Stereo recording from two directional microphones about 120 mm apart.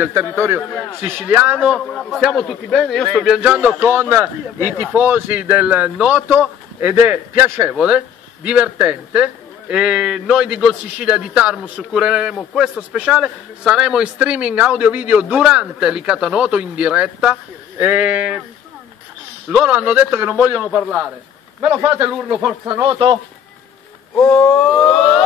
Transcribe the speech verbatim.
del territorio siciliano. Stiamo tutti bene, io sto viaggiando con i tifosi del Noto ed è piacevole, divertente. E noi di Gol Sicilia di Tarmus cureremo questo speciale, saremo in streaming audio video durante l'Icata Noto in diretta e loro hanno detto che non vogliono parlare. Me lo fate l'urlo Forza Noto? Oh!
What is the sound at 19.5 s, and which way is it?
Speech, 10° right (ahead or behind).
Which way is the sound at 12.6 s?
5° right (ahead or behind).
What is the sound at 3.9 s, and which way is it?
Speech, 20° right (ahead or behind).